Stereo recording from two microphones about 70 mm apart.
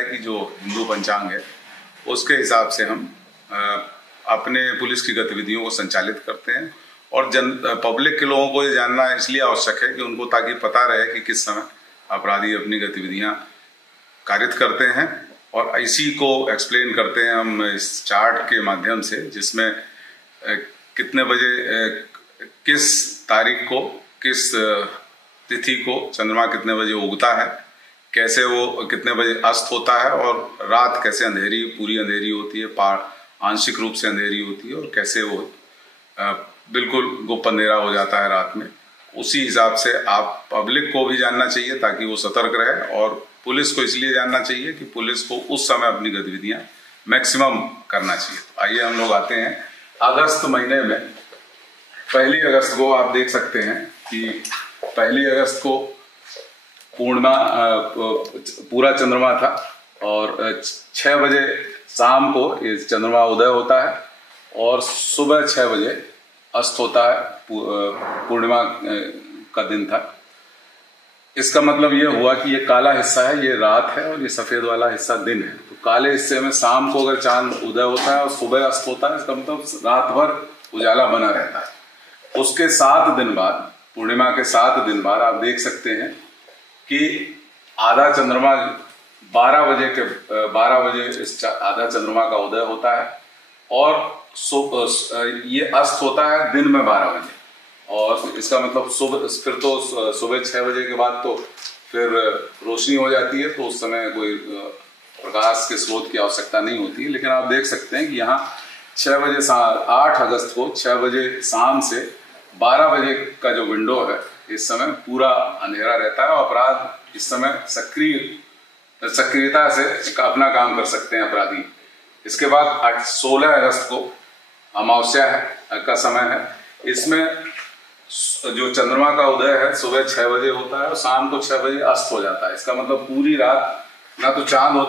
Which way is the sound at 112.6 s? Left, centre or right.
Centre.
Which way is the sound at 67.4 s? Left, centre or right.
Centre.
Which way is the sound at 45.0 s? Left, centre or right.
Centre.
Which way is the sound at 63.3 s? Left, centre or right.
Centre.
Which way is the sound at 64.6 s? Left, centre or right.
Left.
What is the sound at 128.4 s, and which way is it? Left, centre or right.
Speech, centre.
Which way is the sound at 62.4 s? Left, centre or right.
Centre.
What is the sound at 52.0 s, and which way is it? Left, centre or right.
Speech, centre.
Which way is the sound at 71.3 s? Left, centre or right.
Centre.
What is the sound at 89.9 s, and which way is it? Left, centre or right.
Speech, centre.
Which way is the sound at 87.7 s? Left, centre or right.
Centre.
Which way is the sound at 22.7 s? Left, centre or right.
Centre.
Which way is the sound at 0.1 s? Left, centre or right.
Centre.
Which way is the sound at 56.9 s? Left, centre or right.
Centre.